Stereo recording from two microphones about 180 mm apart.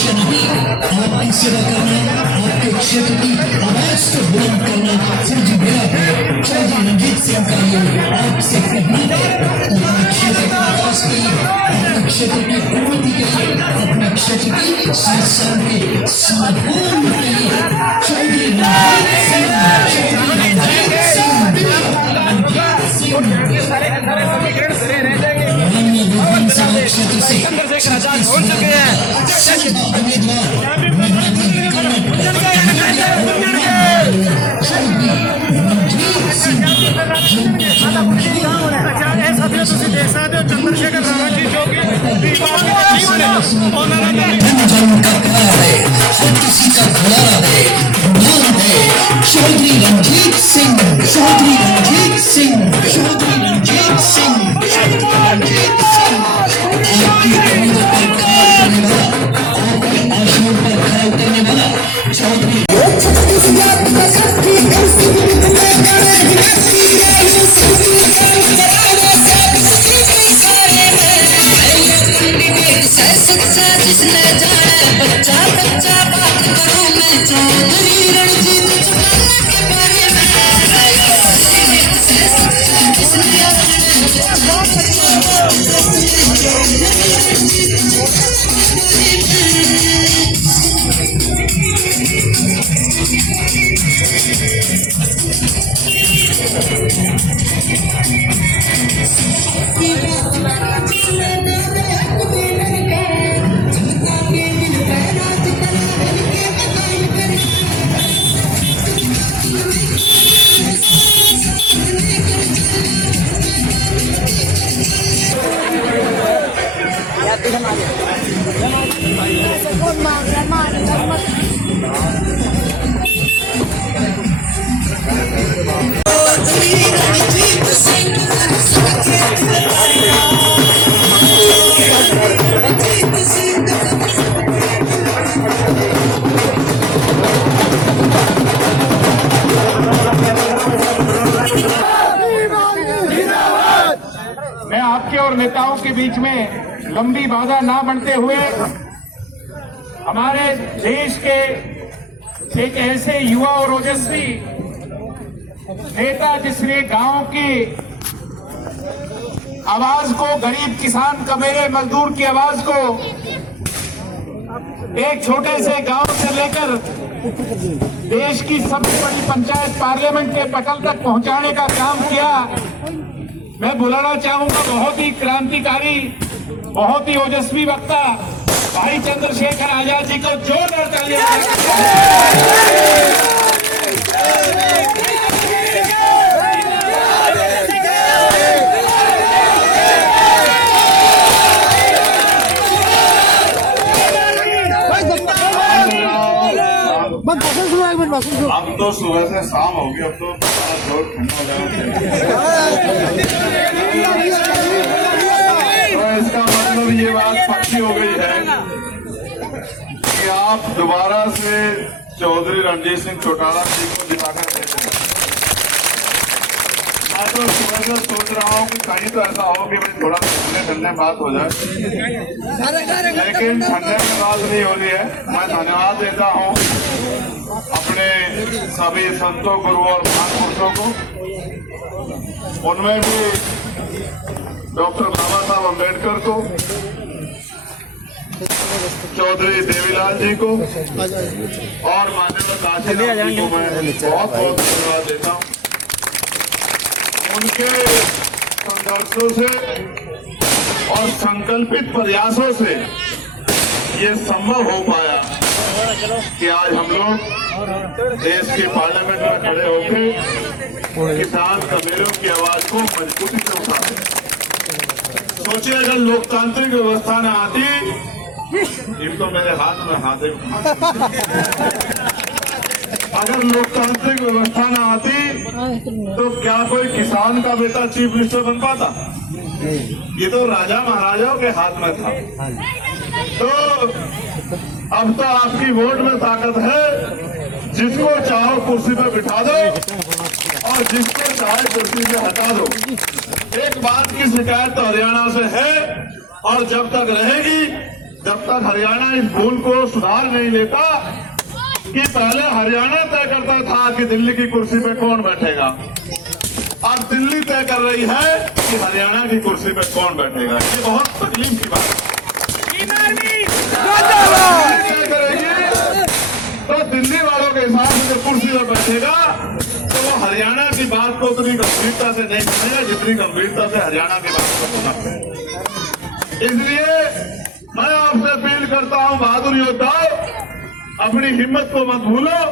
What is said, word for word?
नहीं, आप की सेवा करना, आपके क्षेत्र की आवाज को बुलंद करना सिर्फ मेरा है। चौधरी रंजीत सिंह का ये आपसे कहना है, अपने क्षेत्र की आवाज के लिए, अपने क्षेत्र की उन्नति के लिए, अपने क्षेत्र की समस्याओं के समाधान के लिए चौधरी रंजीत सिंह, चौधरी रंजीत सिंह, रंजीत सिंह विधानसभा क्षेत्र से हो चुके हैं चंद्रशेखर राणा जी जो चौधरी रंजीत सिंह, चौधरी रंजीत सिंह, चौधरी रंजीत सिंह, चौधरी रंजीत सिंह आपकी उम्मीदों पर खरा उतरने वाला, आपकी आशाओं पर खरा उतरने वाला चौधरी जिसने जाने बच्चा बच्चा बात करूं मैं चौधरी रणजीत के बारे में, जिसने जाने मैं आपके और नेताओं के बीच में लंबी बाधा ना बनते हुए हमारे देश के एक ऐसे युवा और ओजस्वी नेता जिसने गांव की आवाज को, गरीब किसान कमेरे मजदूर की आवाज को एक छोटे से गांव से लेकर देश की सबसे बड़ी पंचायत पार्लियामेंट के पटल तक पहुंचाने का काम किया, मैं बुलाना चाहूंगा बहुत ही क्रांतिकारी बहुत ही ओजस्वी वक्ता भाई चंद्रशेखर आजाद जी को जोरदार तालियां। अब तो सुबह से शाम हो गई, अब तो जोर ठंडा हो तो इसका मतलब ये बात पक्की हो गई है कि आप दोबारा से चौधरी रणजीत सिंह चौटाला जी को जिताकर देते हैं। मैं तो सुबह से सोच रहा हूँ कि कहीं तो ऐसा हो कि भाई थोड़ा ठंडे ठंडे बात हो जाए, लेकिन ठंडे में बात नहीं हो रही है। मैं धन्यवाद देता हूँ अपने सभी संतों, गुरुओं और महापुरुषों को, उनमें भी डॉक्टर बाबा साहब अम्बेडकर को, चौधरी देवीलाल जी को और माननीय काशीनाथ जी को मैं बहुत बहुत धन्यवाद देता हूँ। उनके संघर्षों से और संकल्पित प्रयासों से ये संभव हो पाया कि आज हम लोग देश की पार्लियामेंट में खड़े होकर किसान तबेलों की आवाज को मजबूती से उठाते। सोचिए अगर लोकतांत्रिक व्यवस्था न आती, ये तो मेरे हाथ में हाथ है, अगर लोकतांत्रिक व्यवस्था न आती तो क्या कोई किसान का बेटा चीफ मिनिस्टर बन पाता? ये तो राजा महाराजाओं के हाथ में था। तो अब तो आपकी वोट में ताकत है, जिसको चाहो कुर्सी पे बिठा दो और जिसको चाहे कुर्सी से हटा दो। एक बात की शिकायत तो हरियाणा से है और जब तक रहेगी, जब तक हरियाणा इस भूल को सुधार नहीं लेता कि पहले हरियाणा तय करता था कि दिल्ली की कुर्सी पे कौन बैठेगा, अब दिल्ली तय कर रही है कि हरियाणा की कुर्सी पे कौन बैठेगा। ये बहुत तकलीफ की बात है। तो दिल्ली वालों के हिसाब से जो कुर्सी पर बैठेगा तो वो हरियाणा की बात को उतनी गंभीरता से नहीं सुनेगा जितनी गंभीरता से हरियाणा की बात को सुना है। इसलिए मैं आपसे अपील करता हूं, बहादुर योद्धाओं, अपनी हिम्मत को मत भूलो।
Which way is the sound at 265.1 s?
60° left (ahead or behind).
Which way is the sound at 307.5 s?
45° left (ahead or behind).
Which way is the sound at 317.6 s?
60° left (ahead or behind).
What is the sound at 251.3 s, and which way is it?
A man's voice, 45° left (ahead or behind).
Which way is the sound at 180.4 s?
65° left (ahead or behind).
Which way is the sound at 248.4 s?
65° left (ahead or behind).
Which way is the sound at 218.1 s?
60° left (ahead or behind).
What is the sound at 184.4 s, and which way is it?
Run, 60° left (ahead or behind).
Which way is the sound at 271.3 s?
60° left (ahead or behind).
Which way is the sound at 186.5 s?
60° left (ahead or behind).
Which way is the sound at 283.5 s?
45° left (ahead or behind).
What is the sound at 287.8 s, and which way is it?
A man's voice, 45° left (ahead or behind).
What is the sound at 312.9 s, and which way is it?
Speech, 65° left (ahead or behind).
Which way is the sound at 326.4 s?
60° left (ahead or behind).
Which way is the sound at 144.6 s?
25° left (ahead or behind).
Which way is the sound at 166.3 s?
30° left (ahead or behind).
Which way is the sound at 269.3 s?
40° left (ahead or behind).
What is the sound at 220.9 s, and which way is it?
Speech, 45° left (ahead or behind).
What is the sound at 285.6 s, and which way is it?
A man's voice, 50° left (ahead or behind).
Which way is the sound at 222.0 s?
65° left (ahead or behind).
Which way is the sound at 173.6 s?
30° left (ahead or behind).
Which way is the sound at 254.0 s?
60° left (ahead or behind).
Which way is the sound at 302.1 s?
50° left (ahead or behind).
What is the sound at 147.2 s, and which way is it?
A man's voice, 30° left (ahead or behind).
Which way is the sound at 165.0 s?
35° left (ahead or behind).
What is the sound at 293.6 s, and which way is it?
A man's voice, 45° left (ahead or behind).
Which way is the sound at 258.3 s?
55° left (ahead or behind).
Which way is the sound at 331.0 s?
50° left (ahead or behind).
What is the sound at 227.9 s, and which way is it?
Speech, 60° left (ahead or behind).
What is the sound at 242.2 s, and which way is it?
Speech, 65° left (ahead or behind).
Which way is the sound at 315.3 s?
60° left (ahead or behind).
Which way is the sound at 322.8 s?
50° left (ahead or behind).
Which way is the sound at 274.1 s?
50° left (ahead or behind).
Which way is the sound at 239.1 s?
55° left (ahead or behind).